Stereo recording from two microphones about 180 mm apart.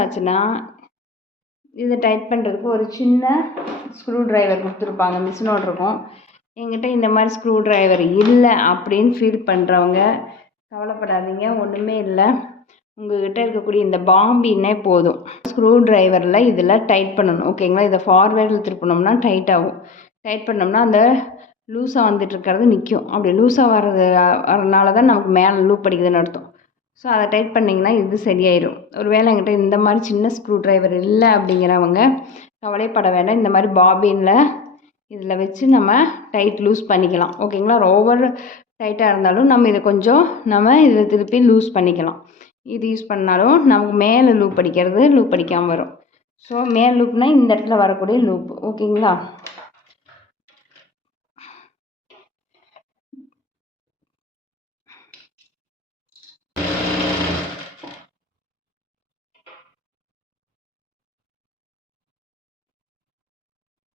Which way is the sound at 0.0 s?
40° left (ahead or behind).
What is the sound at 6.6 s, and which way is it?
A woman's voice, 45° left (ahead or behind).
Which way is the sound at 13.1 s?
40° left (ahead or behind).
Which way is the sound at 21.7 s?
45° left (ahead or behind).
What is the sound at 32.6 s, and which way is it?
A woman's voice, 40° left (ahead or behind).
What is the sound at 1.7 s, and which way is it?
A woman's voice, 55° left (ahead or behind).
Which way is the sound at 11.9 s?
55° left (ahead or behind).